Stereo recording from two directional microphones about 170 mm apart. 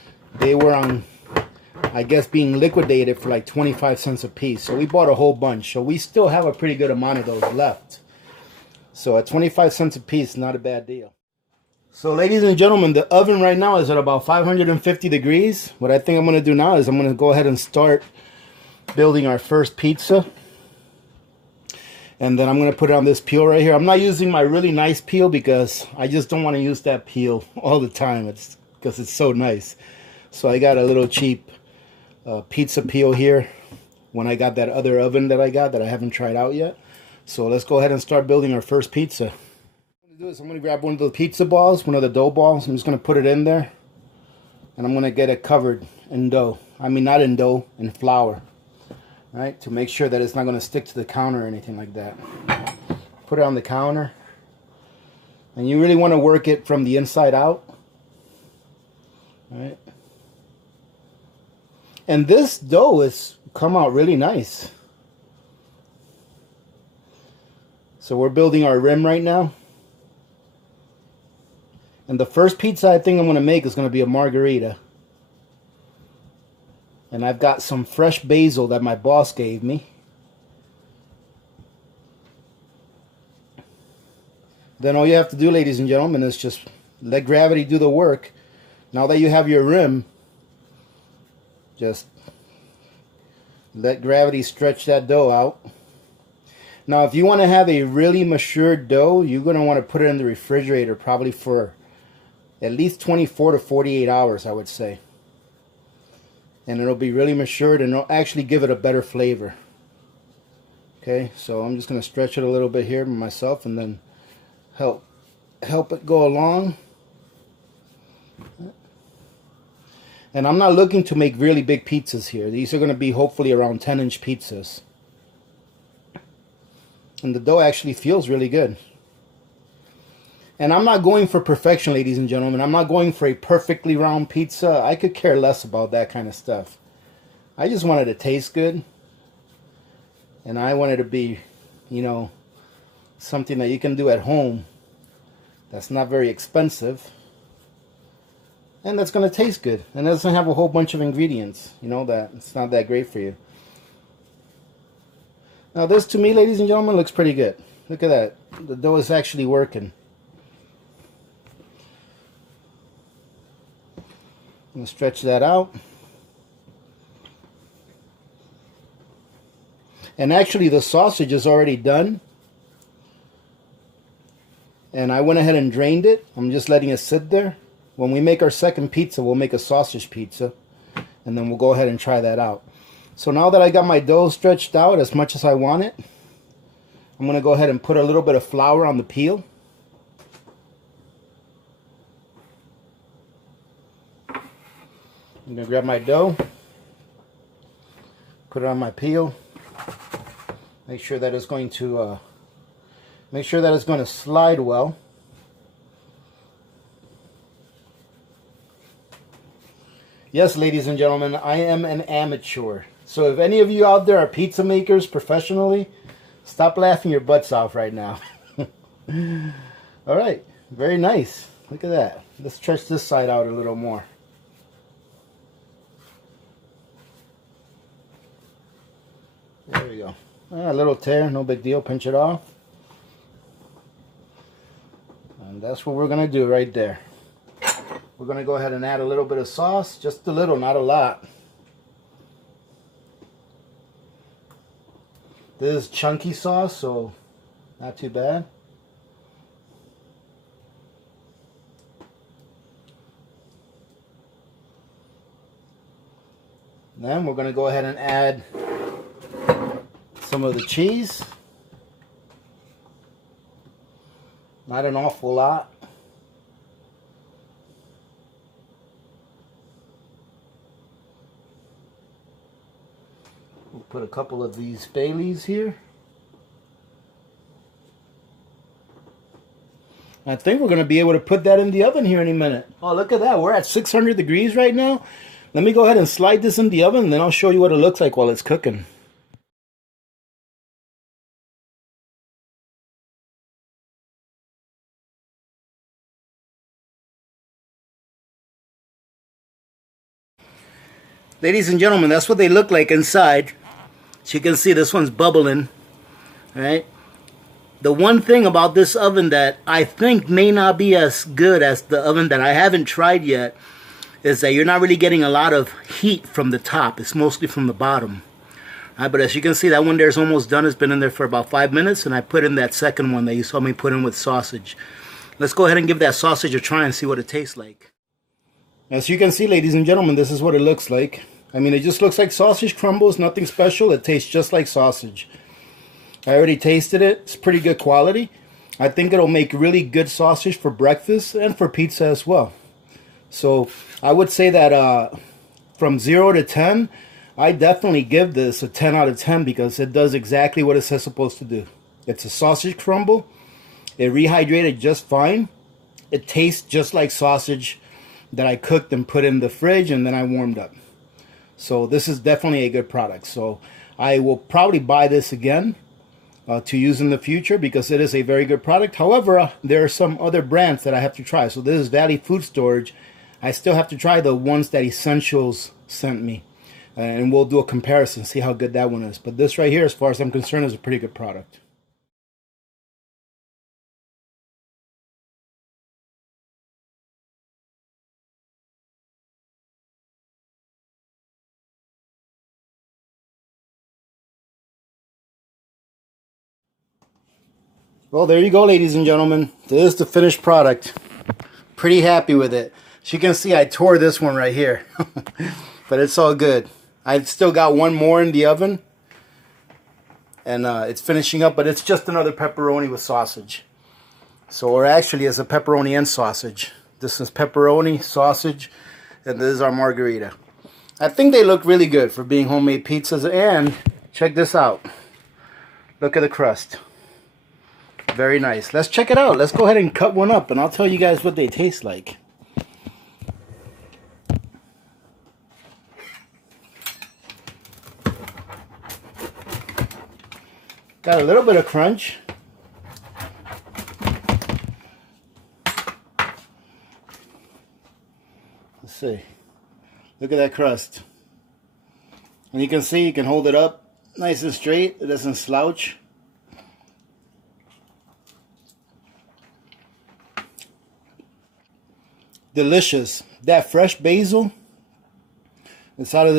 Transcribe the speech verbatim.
they were on, I guess, being liquidated for like twenty-five cents a piece. So we bought a whole bunch. So we still have a pretty good amount of those left. So at twenty-five cents a piece, not a bad deal. So ladies and gentlemen, the oven right now is at about five hundred fifty degrees. What I think I'm going to do now is I'm going to go ahead and start building our first pizza. And then I'm going to put it on this peel right here. I'm not using my really nice peel because I just don't want to use that peel all the time. It's because it's so nice. So I got a little cheap uh, pizza peel here when I got that other oven that I got that I haven't tried out yet. So let's go ahead and start building our first pizza. What I'm going to do is I'm going to grab one of the pizza balls, one of the dough balls. I'm just going to put it in there. And I'm going to get it covered in dough. I mean, not in dough, in flour. Right, to make sure that it's not going to stick to the counter or anything like that. Put it on the counter. And you really want to work it from the inside out. Right. And this dough has come out really nice. So we're building our rim right now. And the first pizza I think I'm going to make is going to be a margarita. And I've got some fresh basil that my boss gave me. Then all you have to do, ladies and gentlemen, is just let gravity do the work. Now that you have your rim, just let gravity stretch that dough out. Now if you want to have a really matured dough, you're going to want to put it in the refrigerator probably for at least twenty-four to forty-eight hours, I would say. And it'll be really matured and it'll actually give it a better flavor. Okay, so I'm just going to stretch it a little bit here myself and then help help it go along. And I'm not looking to make really big pizzas here. These are going to be hopefully around ten inch pizzas. And the dough actually feels really good. And I'm not going for perfection, ladies and gentlemen. I'm not going for a perfectly round pizza. I could care less about that kind of stuff. I just wanted it to taste good. And I wanted to be, you know, something that you can do at home that's not very expensive. And that's going to taste good. And it doesn't have a whole bunch of ingredients, you know, that it's not that great for you. Now this, to me, ladies and gentlemen, looks pretty good. Look at that. The dough is actually working. I'm going to stretch that out. And actually the sausage is already done. And I went ahead and drained it. I'm just letting it sit there. When we make our second pizza, we'll make a sausage pizza. And then we'll go ahead and try that out. So now that I got my dough stretched out as much as I want it, I'm going to go ahead and put a little bit of flour on the peel. I'm going to grab my dough, put it on my peel, make sure that it's going to uh, make sure that it's going to slide well. Yes, ladies and gentlemen, I am an amateur. So if any of you out there are pizza makers professionally, stop laughing your butts off right now. All right, very nice. Look at that. Let's stretch this side out a little more. There we go. Ah, a little tear, no big deal. Pinch it off. And that's what we're going to do right there. We're going to go ahead and add a little bit of sauce. Just a little, not a lot. This is chunky sauce, so not too bad. Then we're going to go ahead and add some of the cheese. Not an awful lot. We'll put a couple of these Baileys here. I think we're going to be able to put that in the oven here in a minute. Oh, look at that. We're at six hundred degrees right now. Let me go ahead and slide this in the oven, and then I'll show you what it looks like while it's cooking. Ladies and gentlemen, that's what they look like inside. As you can see, this one's bubbling. All right. The one thing about this oven that I think may not be as good as the oven that I haven't tried yet is that you're not really getting a lot of heat from the top. It's mostly from the bottom. Right, but as you can see, that one there is almost done. It's been in there for about five minutes, and I put in that second one that you saw me put in with sausage. Let's go ahead and give that sausage a try and see what it tastes like. As you can see, ladies and gentlemen, this is what it looks like. I mean, it just looks like sausage crumbles, nothing special. It tastes just like sausage. I already tasted it. It's pretty good quality. I think it'll make really good sausage for breakfast and for pizza as well. So I would say that uh, from zero to ten, I definitely give this a ten out of ten because it does exactly what it says supposed to do. It's a sausage crumble. It rehydrated just fine. It tastes just like sausage that I cooked and put in the fridge and then I warmed up. So this is definitely a good product. So I will probably buy this again uh, to use in the future because it is a very good product. However, uh, there are some other brands that I have to try. So this is Valley Food Storage. I still have to try the ones that Essentials sent me. Uh, and we'll do a comparison, see how good that one is. But this right here, as far as I'm concerned, is a pretty good product. Well, there you go, ladies and gentlemen. This is the finished product. Pretty happy with it. As you can see, I tore this one right here. But it's all good. I've still got one more in the oven. And uh, it's finishing up, but it's just another pepperoni with sausage. So, or actually, it's a pepperoni and sausage. This is pepperoni, sausage, and this is our margarita. I think they look really good for being homemade pizzas. And check this out. Look at the crust. Very nice. Let's check it out. Let's go ahead and cut one up, and I'll tell you guys what they taste like. Got a little bit of crunch. Let's see. Look at that crust. And you can see, you can hold it up nice and straight. It doesn't slouch. Delicious. That fresh basil, it's out of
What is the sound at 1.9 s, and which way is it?
Speech, 55° left (ahead or behind).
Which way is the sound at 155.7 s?
45° left (ahead or behind).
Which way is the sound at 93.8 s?
55° left (ahead or behind).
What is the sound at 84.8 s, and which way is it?
Speech, 50° left (ahead or behind).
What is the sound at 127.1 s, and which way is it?
Speech, 50° left (ahead or behind).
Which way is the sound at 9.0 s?
45° left (ahead or behind).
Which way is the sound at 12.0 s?
20° left (ahead or behind).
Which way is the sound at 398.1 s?
45° right (ahead or behind).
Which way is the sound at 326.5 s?
Centre (ahead or behind).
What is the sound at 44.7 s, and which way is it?
Speech, 55° left (ahead or behind).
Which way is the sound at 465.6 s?
55° right (ahead or behind).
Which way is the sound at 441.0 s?
45° right (ahead or behind).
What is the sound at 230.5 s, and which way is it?
Speech, 40° left (ahead or behind).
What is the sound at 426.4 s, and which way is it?
Speech, 20° right (ahead or behind).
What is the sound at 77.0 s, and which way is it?
Speech, 40° left (ahead or behind).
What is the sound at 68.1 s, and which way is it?
Speech, 45° left (ahead or behind).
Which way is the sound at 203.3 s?
30° left (ahead or behind).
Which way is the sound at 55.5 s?
40° left (ahead or behind).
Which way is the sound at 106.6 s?
50° left (ahead or behind).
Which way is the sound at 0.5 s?
50° left (ahead or behind).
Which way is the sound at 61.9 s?
45° left (ahead or behind).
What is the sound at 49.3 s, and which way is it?
Speech, 40° left (ahead or behind).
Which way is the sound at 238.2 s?
25° left (ahead or behind).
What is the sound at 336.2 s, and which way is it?
Speech, 55° left (ahead or behind).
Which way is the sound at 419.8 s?
5° left (ahead or behind).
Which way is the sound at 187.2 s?
45° left (ahead or behind).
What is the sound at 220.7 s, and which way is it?
Speech, 35° left (ahead or behind).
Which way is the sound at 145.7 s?
45° left (ahead or behind).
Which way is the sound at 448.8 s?
45° right (ahead or behind).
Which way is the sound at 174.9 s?
50° left (ahead or behind).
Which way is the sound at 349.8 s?
55° left (ahead or behind).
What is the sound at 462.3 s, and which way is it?
Speech, 45° right (ahead or behind).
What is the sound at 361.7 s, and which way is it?
Speech, 55° left (ahead or behind).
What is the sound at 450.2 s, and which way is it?
Speech, 55° right (ahead or behind).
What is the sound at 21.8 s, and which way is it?
Speech, 45° left (ahead or behind).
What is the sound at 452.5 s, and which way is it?
Speech, 50° right (ahead or behind).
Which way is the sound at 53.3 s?
35° left (ahead or behind).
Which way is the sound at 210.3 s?
45° left (ahead or behind).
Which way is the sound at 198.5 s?
30° left (ahead or behind).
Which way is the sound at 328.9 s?
50° left (ahead or behind).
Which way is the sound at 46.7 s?
50° left (ahead or behind).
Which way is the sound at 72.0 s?
45° left (ahead or behind).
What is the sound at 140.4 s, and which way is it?
Speech, 45° left (ahead or behind).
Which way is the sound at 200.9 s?
35° left (ahead or behind).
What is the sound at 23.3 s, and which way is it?
Speech, 50° left (ahead or behind).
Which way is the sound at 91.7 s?
55° left (ahead or behind).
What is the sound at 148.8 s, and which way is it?
Speech, 45° left (ahead or behind).